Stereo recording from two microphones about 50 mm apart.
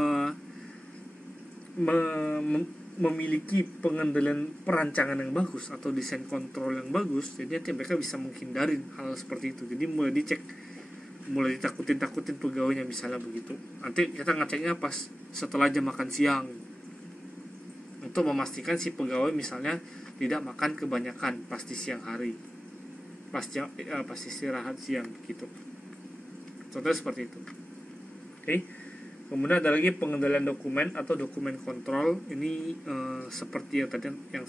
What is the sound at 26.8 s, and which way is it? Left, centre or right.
Speech, centre.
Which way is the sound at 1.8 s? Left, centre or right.
Left.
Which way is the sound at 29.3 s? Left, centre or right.
Left.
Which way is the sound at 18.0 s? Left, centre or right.
Centre.